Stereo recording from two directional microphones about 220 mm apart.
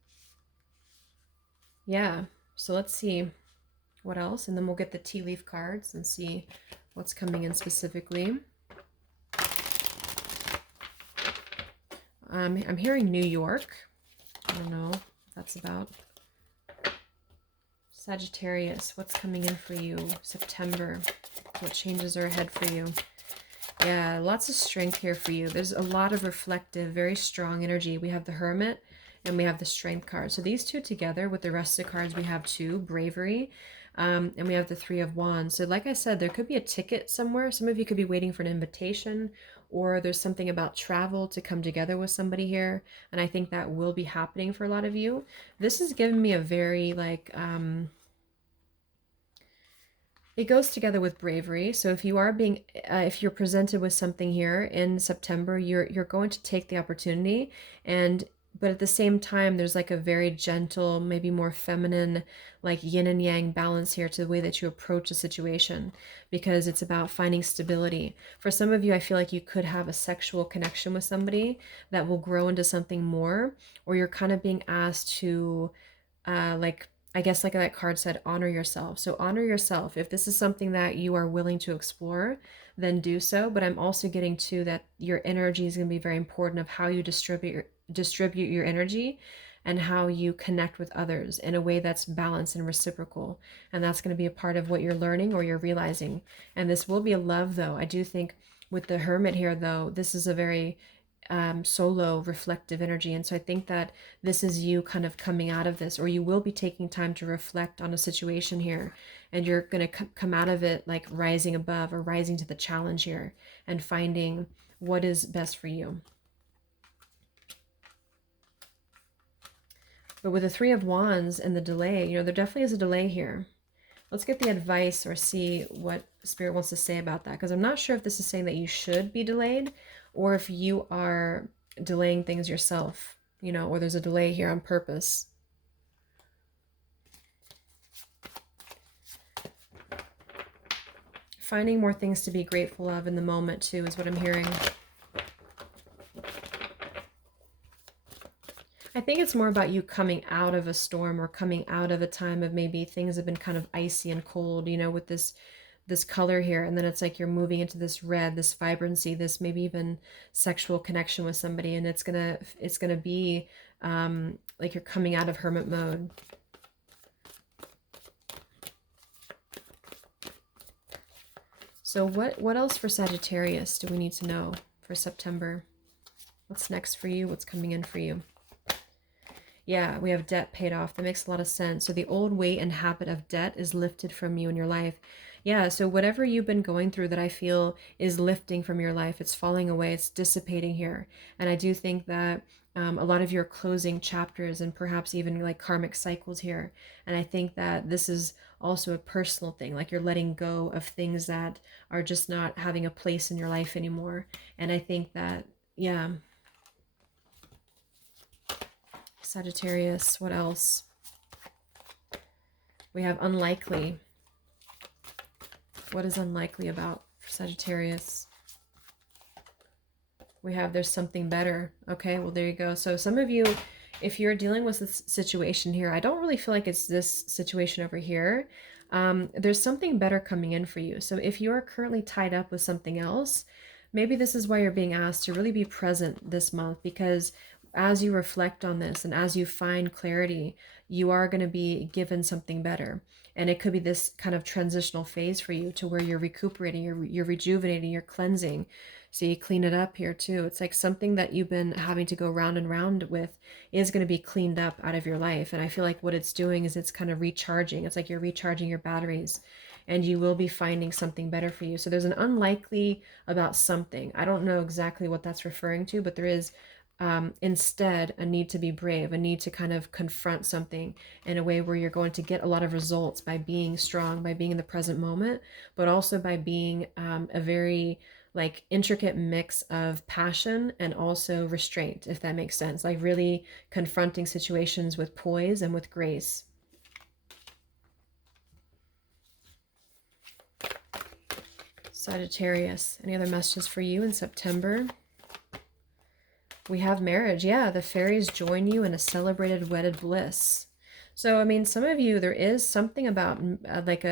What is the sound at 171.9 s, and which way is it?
Speech, 50° right (ahead or behind).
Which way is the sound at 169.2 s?
20° right (ahead or behind).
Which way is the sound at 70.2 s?
50° right (ahead or behind).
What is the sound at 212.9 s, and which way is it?
Speech, 50° right (ahead or behind).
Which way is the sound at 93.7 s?
50° right (ahead or behind).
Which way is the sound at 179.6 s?
50° right (ahead or behind).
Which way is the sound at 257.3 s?
50° right (ahead or behind).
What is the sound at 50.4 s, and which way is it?
Speech, 50° right (ahead or behind).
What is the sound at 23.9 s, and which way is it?
Speech, 50° right (ahead or behind).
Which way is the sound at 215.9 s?
50° right (ahead or behind).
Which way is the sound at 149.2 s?
50° right (ahead or behind).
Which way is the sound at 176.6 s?
50° right (ahead or behind).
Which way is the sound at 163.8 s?
50° right (ahead or behind).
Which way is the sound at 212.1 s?
20° right (ahead or behind).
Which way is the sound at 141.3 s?
50° right (ahead or behind).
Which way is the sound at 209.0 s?
50° right (ahead or behind).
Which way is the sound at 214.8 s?
20° right (ahead or behind).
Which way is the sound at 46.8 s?
50° right (ahead or behind).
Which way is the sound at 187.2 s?
45° right (ahead or behind).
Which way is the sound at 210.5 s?
50° right (ahead or behind).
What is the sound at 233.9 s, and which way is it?
Speech, 50° right (ahead or behind).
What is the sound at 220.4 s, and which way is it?
Speech, 50° right (ahead or behind).